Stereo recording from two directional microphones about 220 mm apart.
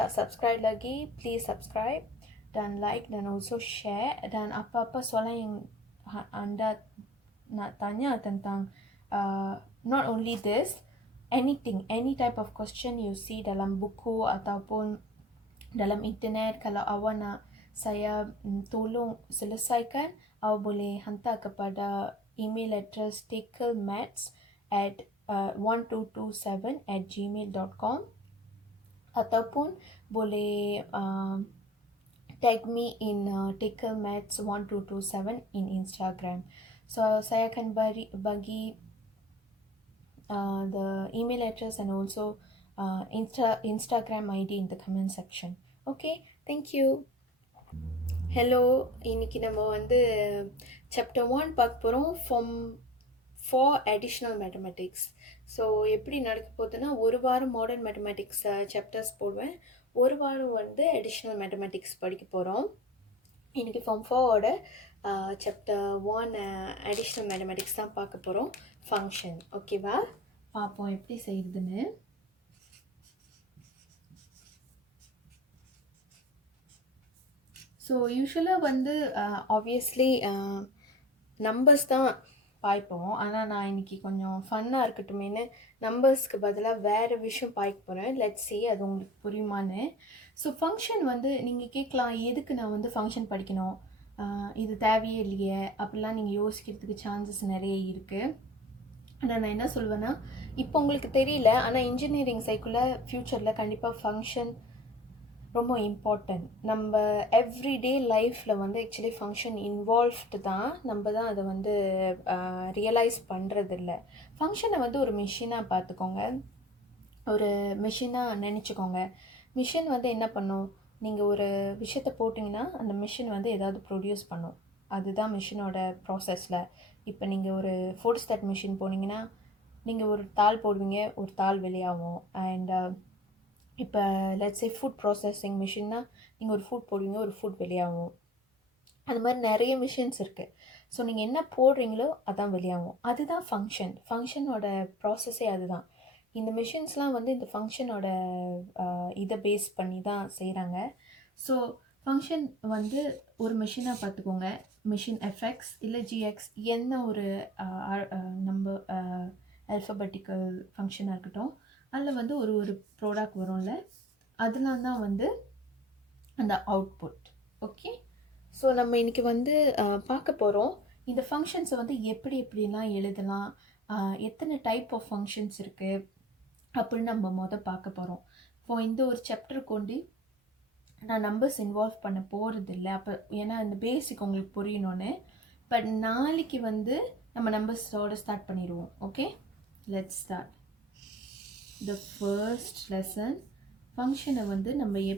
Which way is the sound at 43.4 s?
25° left (ahead or behind).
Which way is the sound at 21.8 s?
25° left (ahead or behind).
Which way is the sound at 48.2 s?
25° left (ahead or behind).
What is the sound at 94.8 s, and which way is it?
A woman's voice, 10° left (ahead or behind).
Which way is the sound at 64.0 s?
25° left (ahead or behind).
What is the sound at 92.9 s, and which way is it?
A woman's voice, 20° left (ahead or behind).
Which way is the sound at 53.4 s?
30° left (ahead or behind).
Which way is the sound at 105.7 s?
20° left (ahead or behind).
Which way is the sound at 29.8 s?
25° left (ahead or behind).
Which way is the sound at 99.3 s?
10° left (ahead or behind).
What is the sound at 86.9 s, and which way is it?
Speech, 35° left (ahead or behind).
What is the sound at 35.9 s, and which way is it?
Speech, 25° left (ahead or behind).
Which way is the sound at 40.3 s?
25° left (ahead or behind).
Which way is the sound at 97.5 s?
20° left (ahead or behind).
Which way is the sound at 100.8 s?
25° left (ahead or behind).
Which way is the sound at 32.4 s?
25° left (ahead or behind).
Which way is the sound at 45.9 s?
25° left (ahead or behind).